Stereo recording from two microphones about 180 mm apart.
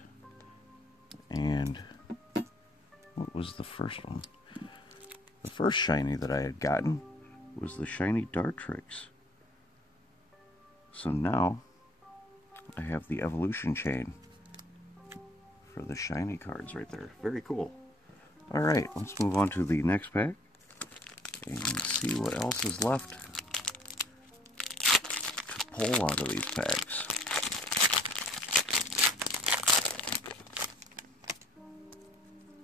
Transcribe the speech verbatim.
And what was the first one? The first shiny that I had gotten was the shiny Dartrix. So now I have the evolution chain for the shiny cards right there. Very cool. Alright, let's move on to the next pack and see what else is left to pull out of these packs.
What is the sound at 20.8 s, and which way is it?
Crumpling, 5° left (ahead or behind).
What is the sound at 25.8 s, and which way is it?
Speech, 5° left (ahead or behind).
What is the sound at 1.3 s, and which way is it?
Typing, 20° left (ahead or behind).